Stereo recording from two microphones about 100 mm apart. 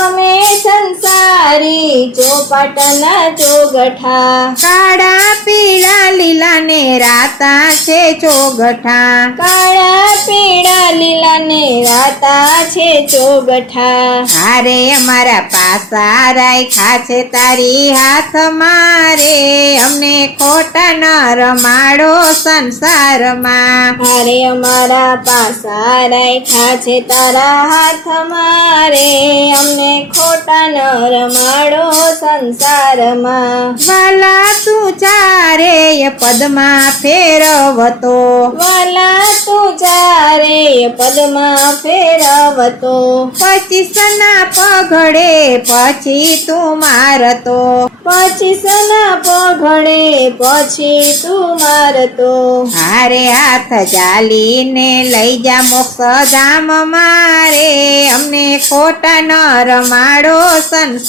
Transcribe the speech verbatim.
અમે સંસારી ચોપાટના ચોગઠા કાળા પીળા લીલા ને રાતા છે ચોગઠા કાળા પીળા લીલા ને રાતા છે ચોગઠા હારે અમારા પાસા રાખ્યા છે તારી હાથ મારે અમને ખોટા ન રમાડો સંસારમાં હારે અમારા પાસા રાખ્યા છે તારા હાથ મારે અમને ખોટા ન રમાડો સંસારમાં વાલા તું ચારે પદમાં ફેરવતો વાલા તું ચારે પદમાં ફેરવતો પચીસ ના પગડે પછી તું મારતો પચીસ ના પગડે પછી તું મારતો હારે હાથ ચાલીને લઈ જા મોક્ષ ધામ મારે અમને ખોટા ન રમાડો સંસાર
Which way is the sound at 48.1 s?
45° left (ahead or behind).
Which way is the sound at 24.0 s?
60° left (ahead or behind).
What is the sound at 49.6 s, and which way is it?
Female singing, 40° left (ahead or behind).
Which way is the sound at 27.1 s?
40° left (ahead or behind).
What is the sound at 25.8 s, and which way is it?
Female singing, 55° left (ahead or behind).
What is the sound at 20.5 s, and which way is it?
Child singing, 30° left (ahead or behind).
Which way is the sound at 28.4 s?
55° left (ahead or behind).